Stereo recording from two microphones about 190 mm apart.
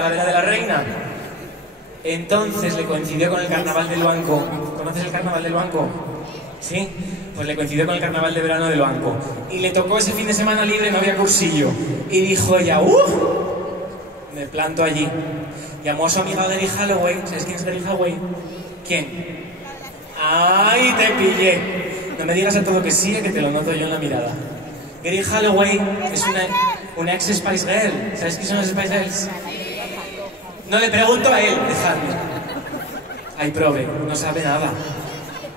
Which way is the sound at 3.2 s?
40° right (ahead or behind).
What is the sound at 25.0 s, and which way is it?
Speech, 60° right (ahead or behind).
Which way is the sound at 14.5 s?
55° right (ahead or behind).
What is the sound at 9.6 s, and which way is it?
A man's voice, 60° right (ahead or behind).